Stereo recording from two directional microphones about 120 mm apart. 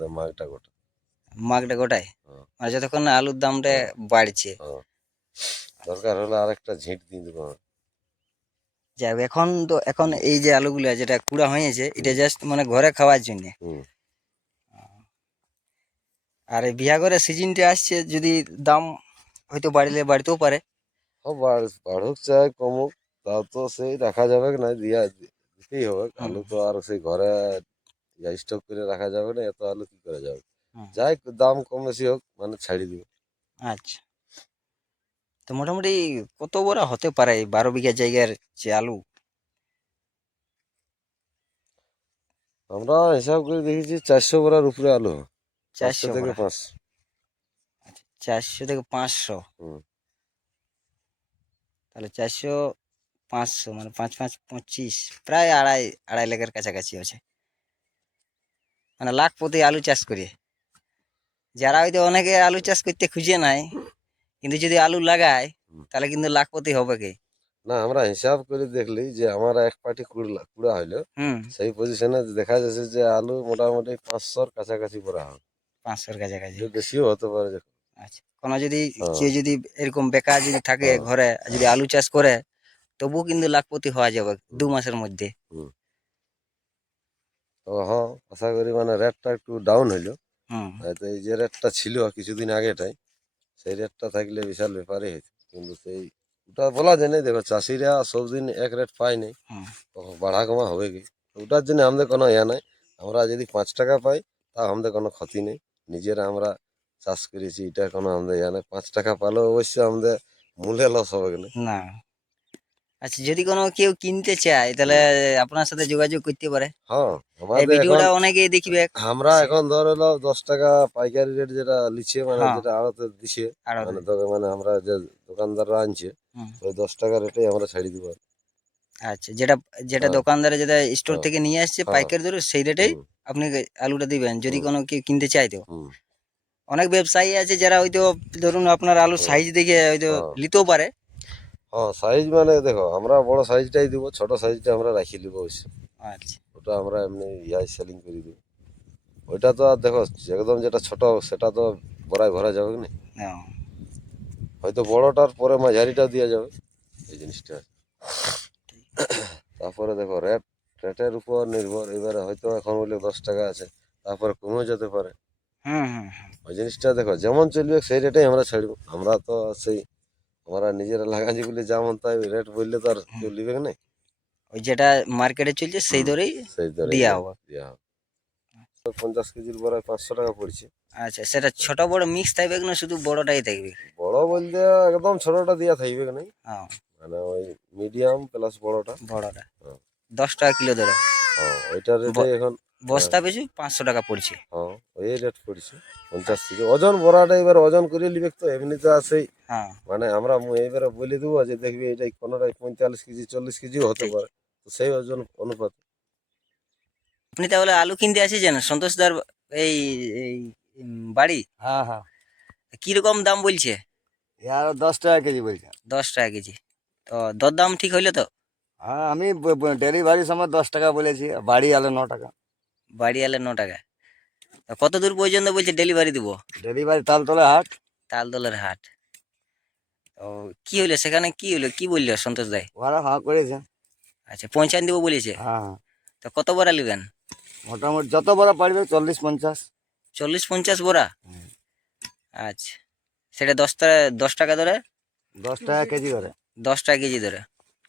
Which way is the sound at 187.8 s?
50° right (ahead or behind).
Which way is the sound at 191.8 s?
40° right (ahead or behind).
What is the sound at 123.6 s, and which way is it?
Speech, centre (ahead or behind).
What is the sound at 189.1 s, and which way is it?
Speech, 10° right (ahead or behind).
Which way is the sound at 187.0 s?
25° right (ahead or behind).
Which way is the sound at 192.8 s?
10° right (ahead or behind).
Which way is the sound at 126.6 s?
25° right (ahead or behind).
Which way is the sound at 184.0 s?
40° right (ahead or behind).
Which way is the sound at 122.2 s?
Centre (ahead or behind).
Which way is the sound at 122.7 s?
15° right (ahead or behind).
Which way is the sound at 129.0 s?
Centre (ahead or behind).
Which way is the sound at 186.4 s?
10° right (ahead or behind).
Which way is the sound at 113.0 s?
Centre (ahead or behind).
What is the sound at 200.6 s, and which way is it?
Speech, 45° right (ahead or behind).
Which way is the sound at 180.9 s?
5° right (ahead or behind).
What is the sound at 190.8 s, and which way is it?
Speech, 45° left (ahead or behind).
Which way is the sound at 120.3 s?
55° right (ahead or behind).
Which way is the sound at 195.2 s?
45° right (ahead or behind).